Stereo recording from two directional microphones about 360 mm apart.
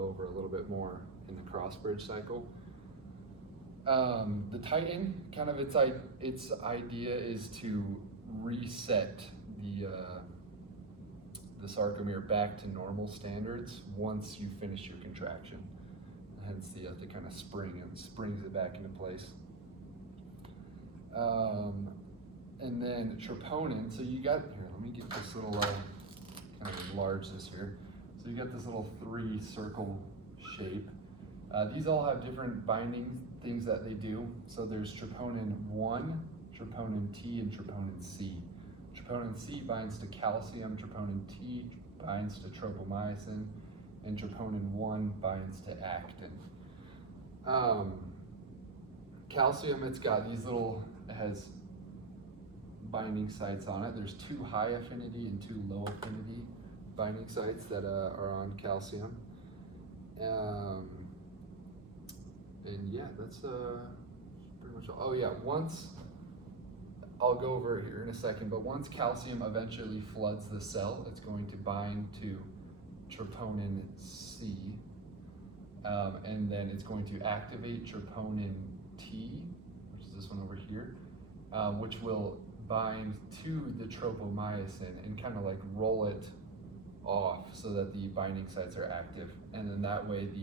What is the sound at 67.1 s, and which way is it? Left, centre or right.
Speech, centre.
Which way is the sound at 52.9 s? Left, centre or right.
Centre.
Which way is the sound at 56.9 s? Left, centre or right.
Centre.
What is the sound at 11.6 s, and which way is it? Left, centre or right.
Speech, centre.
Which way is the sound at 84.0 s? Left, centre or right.
Centre.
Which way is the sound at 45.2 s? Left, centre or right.
Centre.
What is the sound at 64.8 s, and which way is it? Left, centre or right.
Speech, centre.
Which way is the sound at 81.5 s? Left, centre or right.
Centre.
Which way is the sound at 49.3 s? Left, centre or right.
Centre.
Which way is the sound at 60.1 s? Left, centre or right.
Centre.